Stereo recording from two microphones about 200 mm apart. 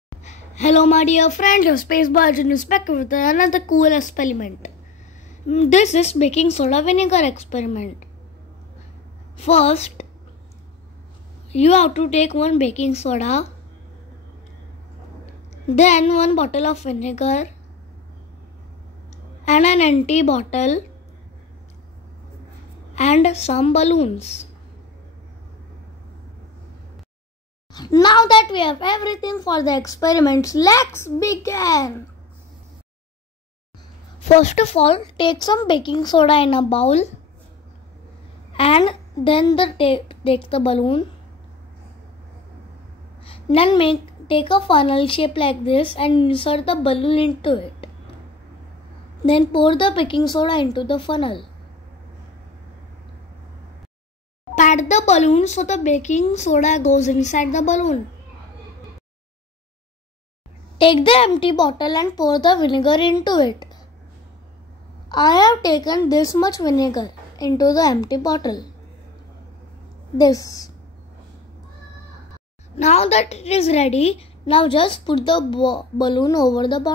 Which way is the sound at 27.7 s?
20° left (ahead or behind).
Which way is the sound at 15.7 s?
35° left (ahead or behind).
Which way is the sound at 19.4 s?
35° left (ahead or behind).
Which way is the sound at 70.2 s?
15° left (ahead or behind).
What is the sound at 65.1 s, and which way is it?
A woman's voice, 20° left (ahead or behind).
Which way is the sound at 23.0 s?
35° left (ahead or behind).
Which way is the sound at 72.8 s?
35° left (ahead or behind).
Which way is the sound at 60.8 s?
25° left (ahead or behind).